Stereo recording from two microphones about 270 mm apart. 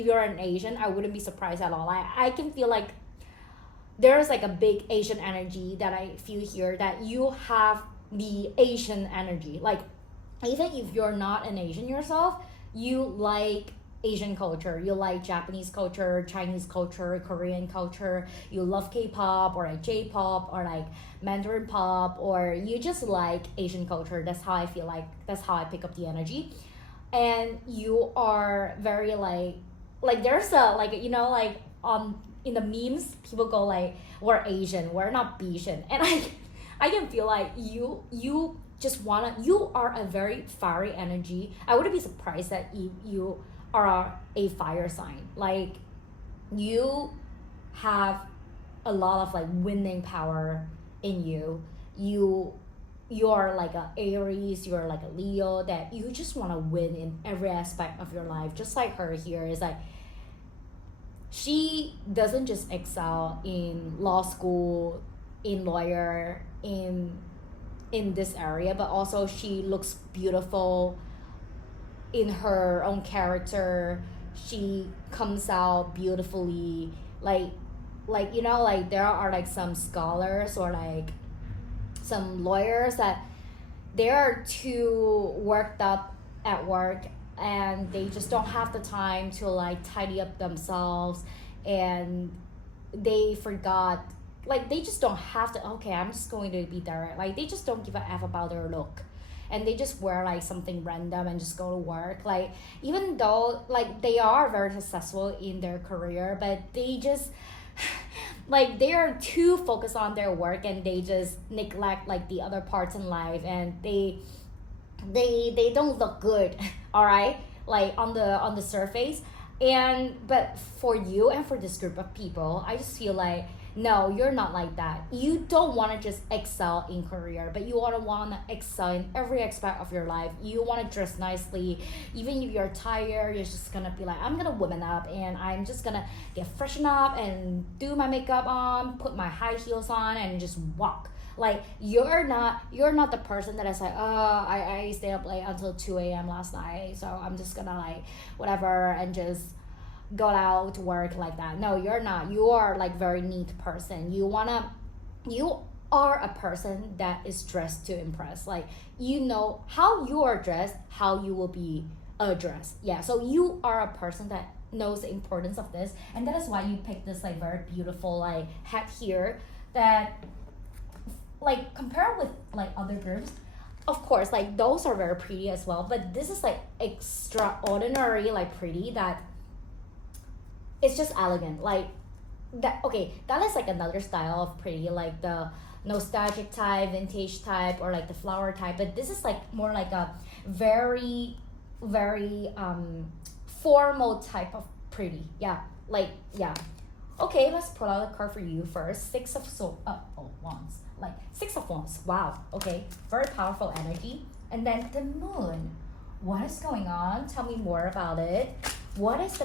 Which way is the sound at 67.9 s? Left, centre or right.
Centre.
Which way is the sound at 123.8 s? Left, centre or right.
Centre.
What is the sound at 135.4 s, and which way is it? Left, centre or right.
A woman's voice, centre.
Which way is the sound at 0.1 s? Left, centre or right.
Left.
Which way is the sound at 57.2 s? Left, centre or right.
Centre.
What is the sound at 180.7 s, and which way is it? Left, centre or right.
A woman's voice, centre.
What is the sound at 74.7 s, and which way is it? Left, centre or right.
A woman's voice, centre.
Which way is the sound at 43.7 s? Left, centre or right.
Centre.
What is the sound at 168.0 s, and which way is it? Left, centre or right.
A woman's voice, left.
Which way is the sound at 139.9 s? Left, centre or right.
Centre.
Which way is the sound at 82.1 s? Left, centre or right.
Centre.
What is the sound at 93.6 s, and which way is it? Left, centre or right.
A woman's voice, centre.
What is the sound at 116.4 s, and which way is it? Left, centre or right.
A woman's voice, centre.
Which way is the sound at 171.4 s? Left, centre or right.
Centre.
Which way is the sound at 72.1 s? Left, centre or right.
Centre.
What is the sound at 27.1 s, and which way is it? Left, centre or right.
A woman's voice, centre.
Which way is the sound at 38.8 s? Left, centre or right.
Centre.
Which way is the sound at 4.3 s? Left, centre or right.
Left.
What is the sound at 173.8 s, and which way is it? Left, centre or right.
A woman's voice, left.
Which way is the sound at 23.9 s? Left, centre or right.
Centre.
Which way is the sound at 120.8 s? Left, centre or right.
Centre.